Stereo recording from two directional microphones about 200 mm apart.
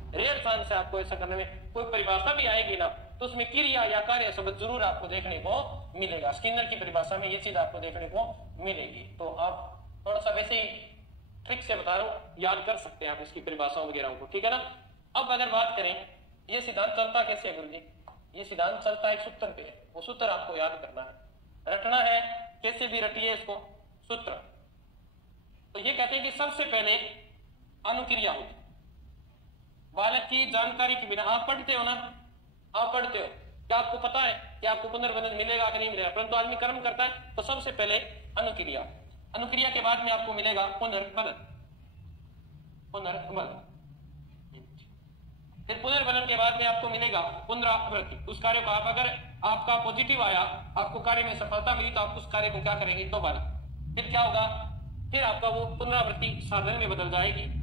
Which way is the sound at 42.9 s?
25° right (ahead or behind).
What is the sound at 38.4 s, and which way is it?
A man's voice, 25° right (ahead or behind).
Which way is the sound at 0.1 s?
25° right (ahead or behind).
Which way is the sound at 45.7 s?
25° right (ahead or behind).